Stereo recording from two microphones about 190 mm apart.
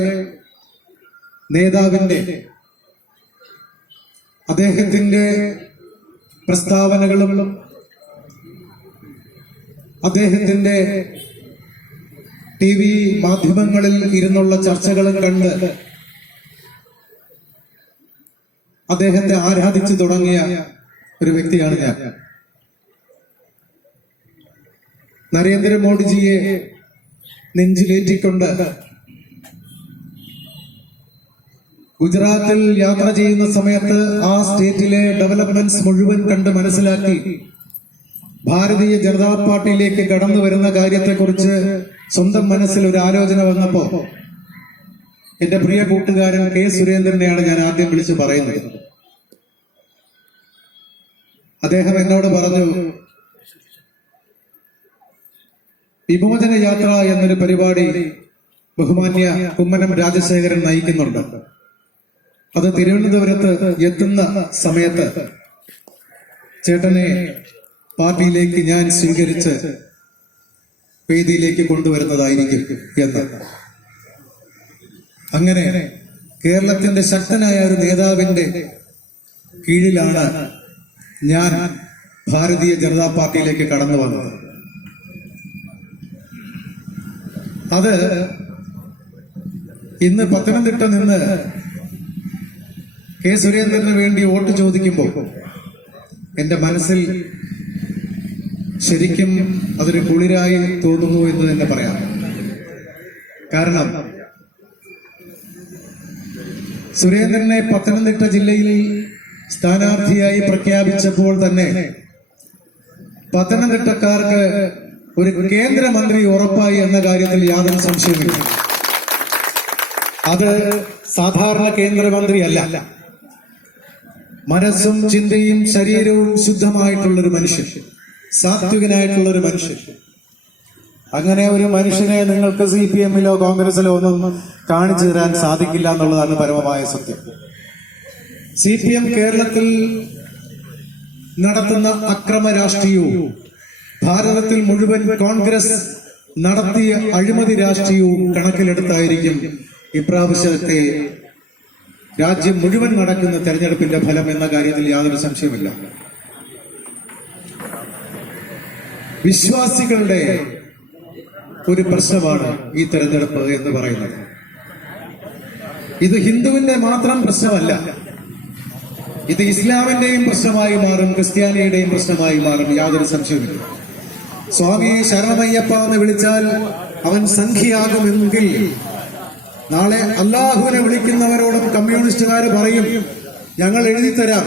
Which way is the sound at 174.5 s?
60° left (ahead or behind).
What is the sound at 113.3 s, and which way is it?
A man's voice, 60° left (ahead or behind).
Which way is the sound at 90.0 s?
60° left (ahead or behind).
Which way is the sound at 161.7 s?
60° left (ahead or behind).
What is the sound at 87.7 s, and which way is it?
A man's voice, 60° left (ahead or behind).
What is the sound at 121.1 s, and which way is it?
Speech, 25° left (ahead or behind).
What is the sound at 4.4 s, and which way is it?
A man's voice, 60° left (ahead or behind).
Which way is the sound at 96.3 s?
65° left (ahead or behind).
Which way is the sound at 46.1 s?
55° left (ahead or behind).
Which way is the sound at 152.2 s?
60° left (ahead or behind).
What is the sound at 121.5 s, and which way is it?
A man's voice, 45° left (ahead or behind).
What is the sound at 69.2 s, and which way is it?
A man's voice, 60° left (ahead or behind).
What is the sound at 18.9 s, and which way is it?
A man's voice, 60° left (ahead or behind).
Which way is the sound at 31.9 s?
60° left (ahead or behind).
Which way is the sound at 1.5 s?
60° left (ahead or behind).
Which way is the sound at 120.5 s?
55° left (ahead or behind).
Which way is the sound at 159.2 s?
60° left (ahead or behind).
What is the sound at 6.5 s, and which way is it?
A man's voice, 60° left (ahead or behind).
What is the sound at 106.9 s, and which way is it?
A man's voice, 60° left (ahead or behind).